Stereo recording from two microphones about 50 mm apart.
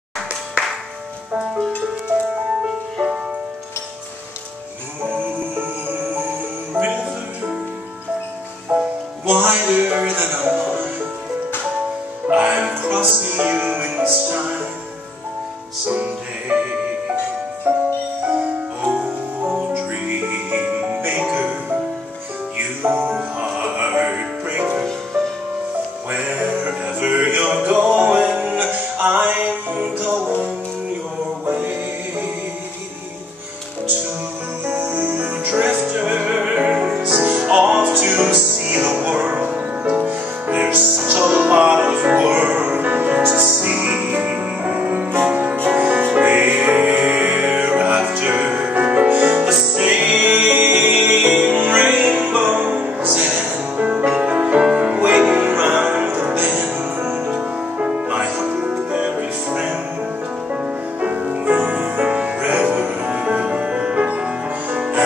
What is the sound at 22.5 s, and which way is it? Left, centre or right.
Music, right.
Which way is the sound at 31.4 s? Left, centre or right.
Right.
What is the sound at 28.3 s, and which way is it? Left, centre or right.
Music, centre.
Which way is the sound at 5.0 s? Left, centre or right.
Right.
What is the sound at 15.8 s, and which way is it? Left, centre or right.
Music, right.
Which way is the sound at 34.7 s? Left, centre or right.
Right.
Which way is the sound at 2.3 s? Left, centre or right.
Centre.